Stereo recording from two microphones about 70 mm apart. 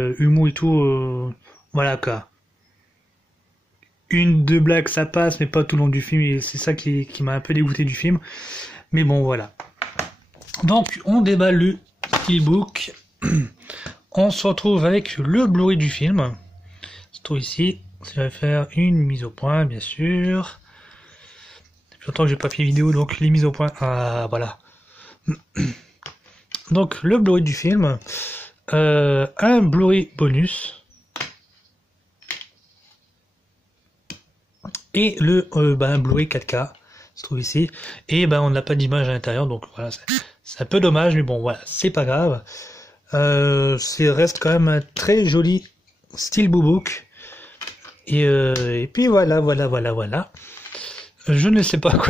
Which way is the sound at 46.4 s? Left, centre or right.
Left.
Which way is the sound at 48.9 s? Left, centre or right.
Left.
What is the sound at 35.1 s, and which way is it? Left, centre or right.
Speech, left.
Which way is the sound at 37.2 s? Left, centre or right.
Left.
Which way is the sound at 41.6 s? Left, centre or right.
Left.